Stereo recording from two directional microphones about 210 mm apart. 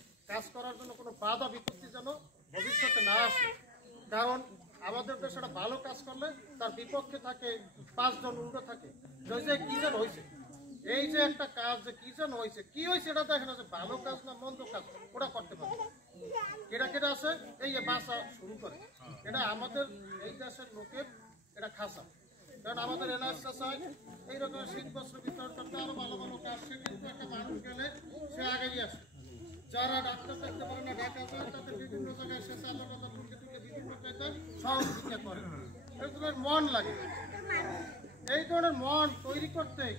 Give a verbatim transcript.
কাজ করার জন্য কোনো বাধা বিপত্তি যেন ভবিষ্যতে না আসে। কারণ আমাদের দেশে একটা ভালো কাজ করলে তার বিপক্ষে থাকে পাঁচজন, উল্টো থাকে যে কি যেন হয়েছে, এই যে একটা কাজ যে কি যেন হয়েছে, কি হয়েছে এটা দেখে না যে ভালো কাজ না মন্দ কাজ, ওটা করতে পারে। কেটা কেটা আছে এই বাসা শুরু করে, এটা আমাদের এই দেশের লোকের এটা খাসা। কারণ আমাদের এলাকা চায় এইরকম শীত বস্ত্র বিতরণ করতে আরো ভালো ভালো কাজ, সে কিন্তু একটা মানুষ গেলে সে আগেই আসে। যারা ডাক্তার দেখতে পারে না ঢাকা যায়, তাদের বিভিন্ন জায়গায় সে চাঁদা টাদা টুকে টুকে বিভিন্ন জায়গায় সহযোগিতা করে, এই ধরনের মন লাগে। এই ধরনের মন তৈরি করতে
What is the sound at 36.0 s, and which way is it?
Speech, 5° right (ahead or behind).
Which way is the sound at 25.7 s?
25° left (ahead or behind).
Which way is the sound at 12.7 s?
5° right (ahead or behind).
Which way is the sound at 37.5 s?
45° right (ahead or behind).